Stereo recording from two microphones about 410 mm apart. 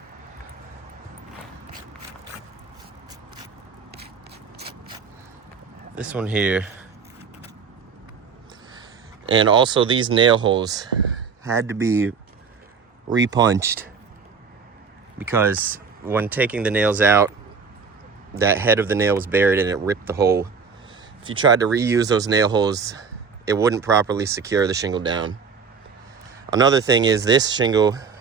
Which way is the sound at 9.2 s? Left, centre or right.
Centre.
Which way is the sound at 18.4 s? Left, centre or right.
Centre.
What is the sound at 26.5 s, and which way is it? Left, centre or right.
Speech, centre.